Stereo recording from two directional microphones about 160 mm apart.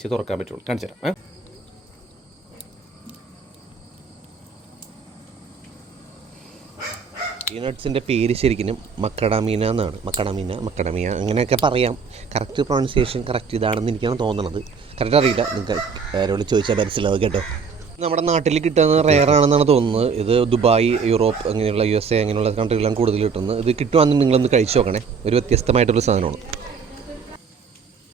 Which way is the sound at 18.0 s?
45° right (ahead or behind).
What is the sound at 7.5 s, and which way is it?
Speech, 35° right (ahead or behind).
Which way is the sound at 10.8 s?
45° right (ahead or behind).